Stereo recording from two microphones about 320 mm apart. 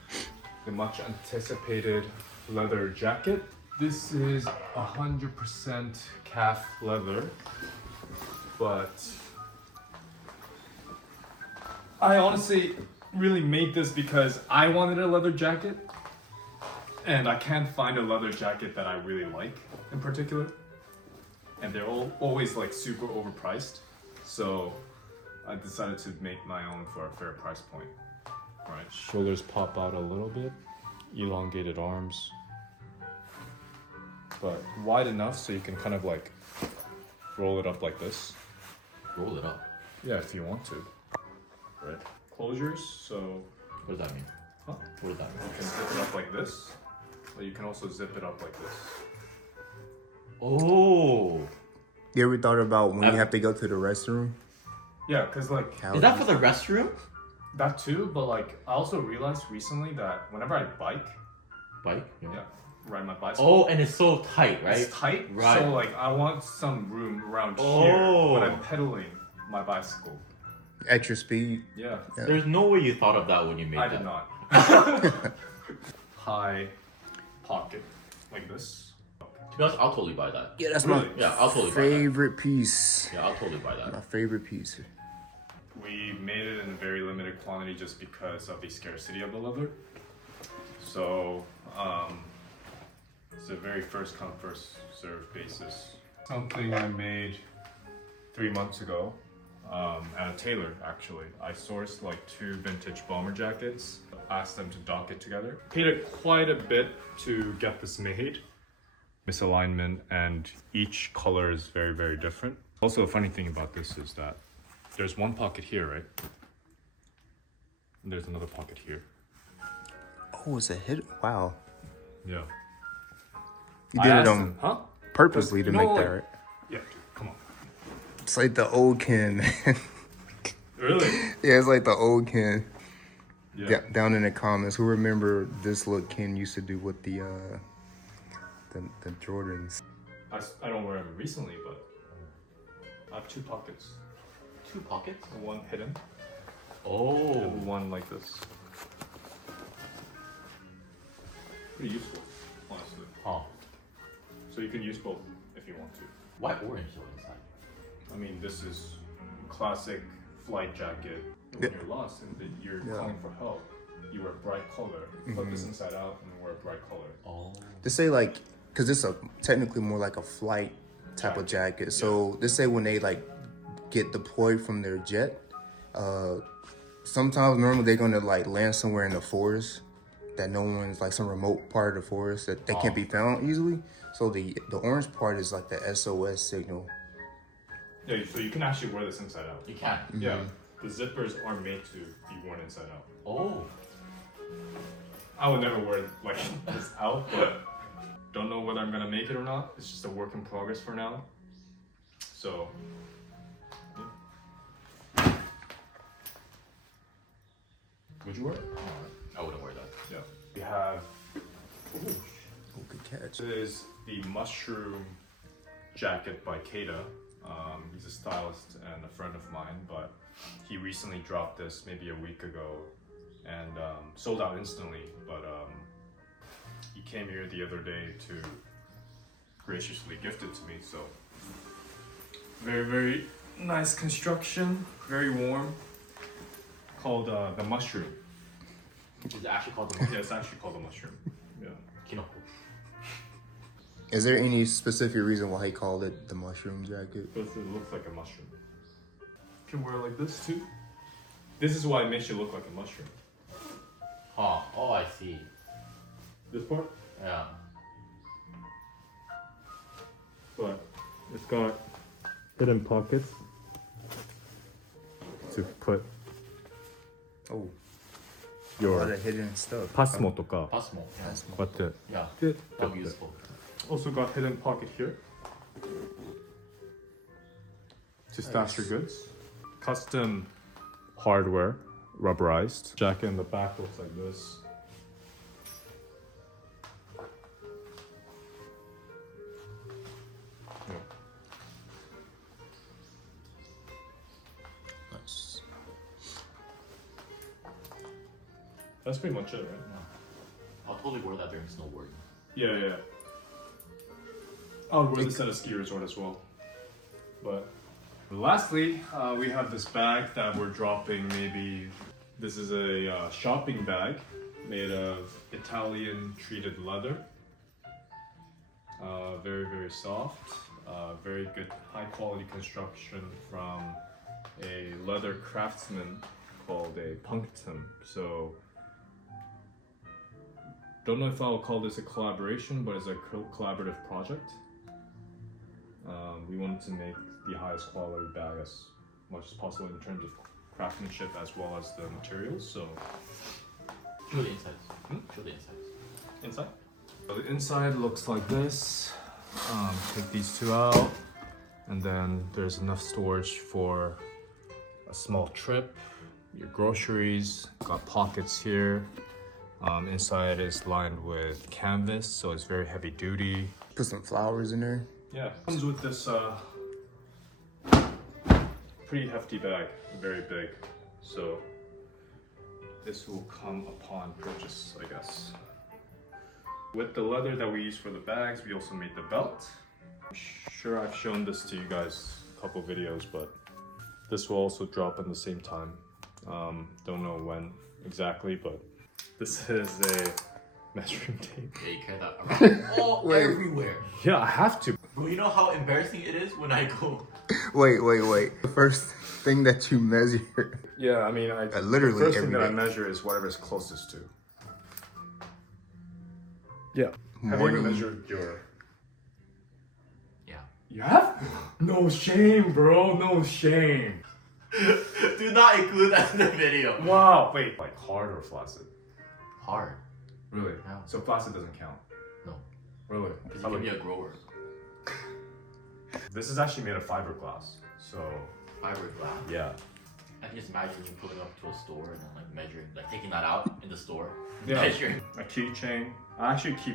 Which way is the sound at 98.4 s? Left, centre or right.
Centre.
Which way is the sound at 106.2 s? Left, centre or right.
Right.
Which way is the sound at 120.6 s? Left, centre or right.
Centre.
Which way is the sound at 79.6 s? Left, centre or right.
Right.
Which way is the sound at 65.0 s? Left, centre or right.
Centre.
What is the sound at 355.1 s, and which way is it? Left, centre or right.
Speech, centre.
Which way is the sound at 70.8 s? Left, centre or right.
Centre.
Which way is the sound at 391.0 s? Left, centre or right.
Centre.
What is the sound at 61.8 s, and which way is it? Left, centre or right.
Speech, right.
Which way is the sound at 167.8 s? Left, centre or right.
Centre.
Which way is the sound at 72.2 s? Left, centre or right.
Right.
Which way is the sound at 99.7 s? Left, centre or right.
Centre.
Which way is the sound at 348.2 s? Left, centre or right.
Centre.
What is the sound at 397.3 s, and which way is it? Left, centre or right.
Speech, centre.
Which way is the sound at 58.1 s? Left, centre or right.
Centre.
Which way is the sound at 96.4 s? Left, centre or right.
Centre.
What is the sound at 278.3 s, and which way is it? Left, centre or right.
Speech, centre.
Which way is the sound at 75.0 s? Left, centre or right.
Centre.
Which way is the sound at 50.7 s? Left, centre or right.
Right.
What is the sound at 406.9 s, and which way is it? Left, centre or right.
Speech, centre.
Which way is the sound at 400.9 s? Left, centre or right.
Centre.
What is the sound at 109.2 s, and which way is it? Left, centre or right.
Speech, right.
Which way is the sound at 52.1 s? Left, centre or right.
Centre.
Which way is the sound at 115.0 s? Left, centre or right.
Right.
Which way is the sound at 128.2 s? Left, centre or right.
Centre.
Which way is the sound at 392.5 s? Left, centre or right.
Centre.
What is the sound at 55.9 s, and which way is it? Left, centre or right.
Speech, right.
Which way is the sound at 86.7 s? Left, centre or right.
Centre.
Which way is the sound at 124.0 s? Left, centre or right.
Centre.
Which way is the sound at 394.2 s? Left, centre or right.
Centre.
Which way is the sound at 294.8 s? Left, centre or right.
Centre.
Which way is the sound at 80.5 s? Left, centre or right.
Centre.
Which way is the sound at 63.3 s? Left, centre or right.
Right.